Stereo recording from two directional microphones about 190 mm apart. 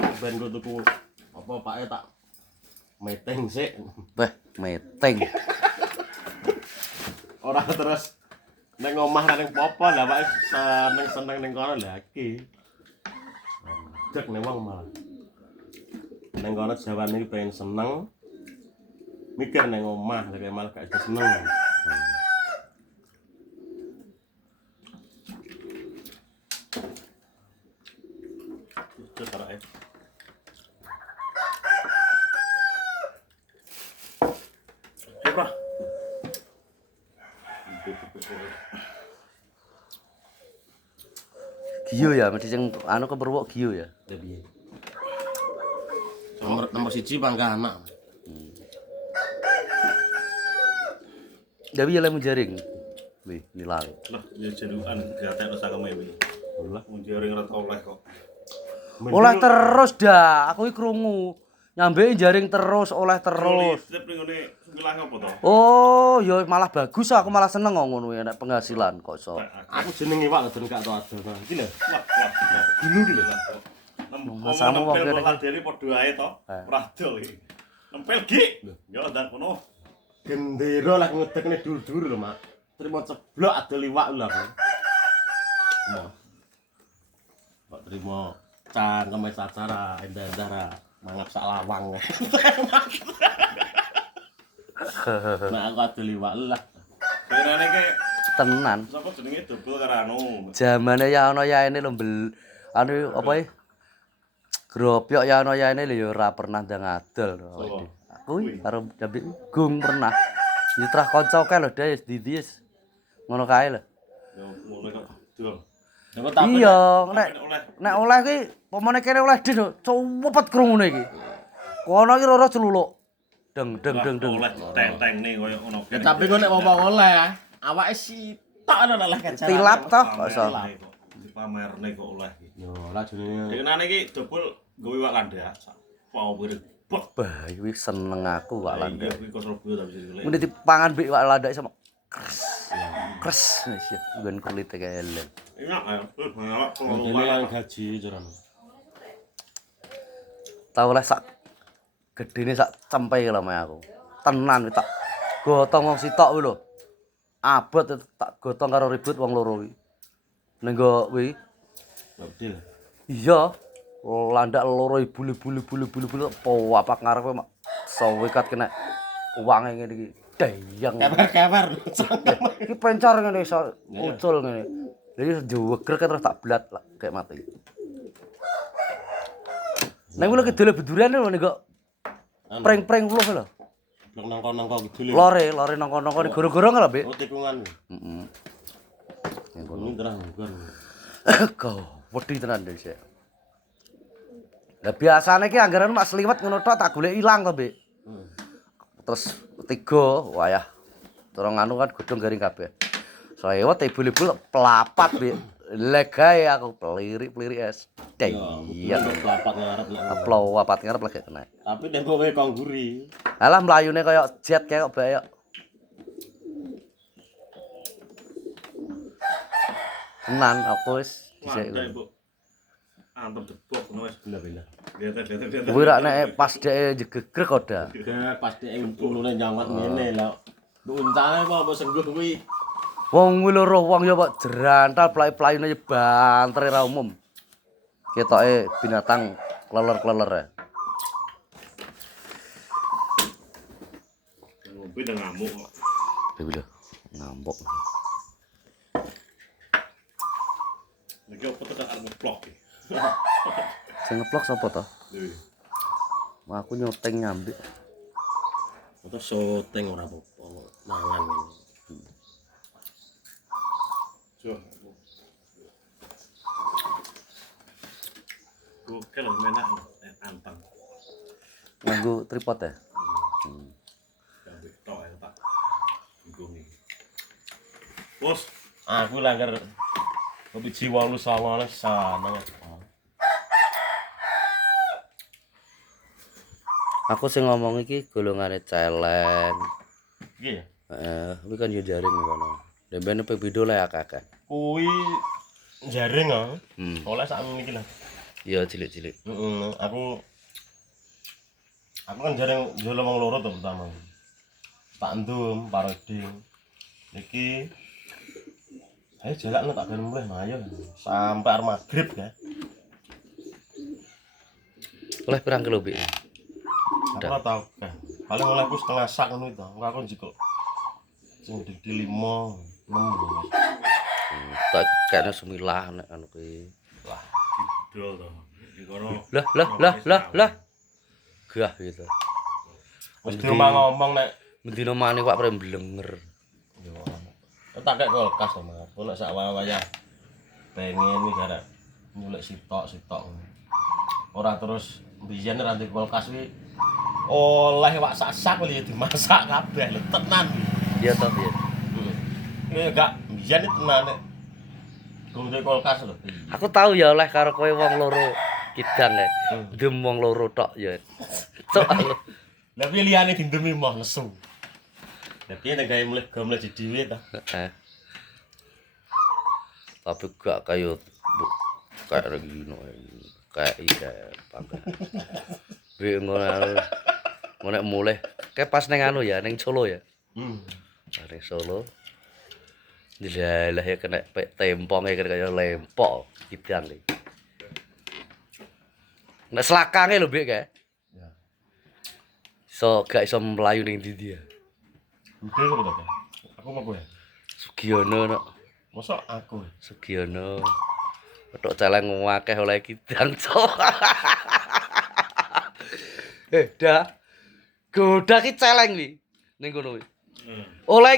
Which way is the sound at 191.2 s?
10° left (ahead or behind).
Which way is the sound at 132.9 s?
25° right (ahead or behind).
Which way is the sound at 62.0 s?
10° right (ahead or behind).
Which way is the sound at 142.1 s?
10° left (ahead or behind).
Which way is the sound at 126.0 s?
20° right (ahead or behind).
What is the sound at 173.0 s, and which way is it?
Speech, 10° right (ahead or behind).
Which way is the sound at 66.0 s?
10° left (ahead or behind).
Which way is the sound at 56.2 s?
55° right (ahead or behind).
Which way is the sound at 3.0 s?
10° right (ahead or behind).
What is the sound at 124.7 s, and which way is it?
Speech, 60° right (ahead or behind).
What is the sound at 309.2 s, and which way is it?
Speech, 20° right (ahead or behind).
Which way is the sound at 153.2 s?
10° right (ahead or behind).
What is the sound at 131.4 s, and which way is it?
Speech, 65° right (ahead or behind).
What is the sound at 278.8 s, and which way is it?
Speech, 25° right (ahead or behind).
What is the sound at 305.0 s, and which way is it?
Speech, 20° right (ahead or behind).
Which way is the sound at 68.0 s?
10° right (ahead or behind).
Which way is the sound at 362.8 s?
25° right (ahead or behind).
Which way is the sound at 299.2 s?
20° right (ahead or behind).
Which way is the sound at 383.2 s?
5° right (ahead or behind).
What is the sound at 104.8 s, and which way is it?
A man's voice, 5° right (ahead or behind).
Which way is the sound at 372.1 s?
5° right (ahead or behind).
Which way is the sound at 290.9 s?
20° left (ahead or behind).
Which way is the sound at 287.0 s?
15° left (ahead or behind).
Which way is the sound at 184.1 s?
25° right (ahead or behind).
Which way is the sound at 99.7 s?
65° right (ahead or behind).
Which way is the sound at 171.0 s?
20° right (ahead or behind).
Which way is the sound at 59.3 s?
10° right (ahead or behind).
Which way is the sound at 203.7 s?
5° right (ahead or behind).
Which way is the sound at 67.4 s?
15° right (ahead or behind).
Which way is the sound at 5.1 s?
15° right (ahead or behind).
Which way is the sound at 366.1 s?
40° right (ahead or behind).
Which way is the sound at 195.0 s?
10° left (ahead or behind).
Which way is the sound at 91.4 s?
20° right (ahead or behind).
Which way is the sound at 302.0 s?
15° right (ahead or behind).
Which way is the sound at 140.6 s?
10° left (ahead or behind).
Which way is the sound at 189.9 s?
25° right (ahead or behind).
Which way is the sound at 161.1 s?
5° right (ahead or behind).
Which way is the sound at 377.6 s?
5° right (ahead or behind).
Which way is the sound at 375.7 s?
5° right (ahead or behind).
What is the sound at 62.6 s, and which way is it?
Speech, 5° left (ahead or behind).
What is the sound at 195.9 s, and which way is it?
Speech, 10° left (ahead or behind).